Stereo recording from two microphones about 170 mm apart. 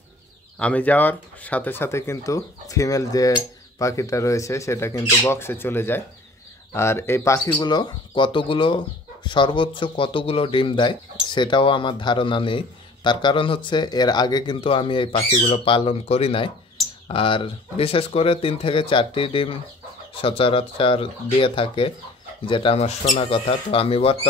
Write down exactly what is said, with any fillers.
আমি যাওয়ার সাথে সাথে কিন্তু ফিমেল যে পাখিটা রয়েছে সেটা কিন্তু বক্সে চলে যায়। আর এই পাখিগুলো কতগুলো সর্বোচ্চ কতগুলো ডিম দেয় সেটাও আমার ধারণা নেই, তার কারণ হচ্ছে এর আগে কিন্তু আমি এই পাখিগুলো পালন করি নাই। আর বিশেষ করে তিন থেকে চারটি ডিম সচরাচর দিয়ে থাকে, যেটা আমার শোনা কথা। তো আমি বর্তমানে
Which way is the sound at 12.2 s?
30° left (ahead or behind).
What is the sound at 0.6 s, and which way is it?
Speech, 10° left (ahead or behind).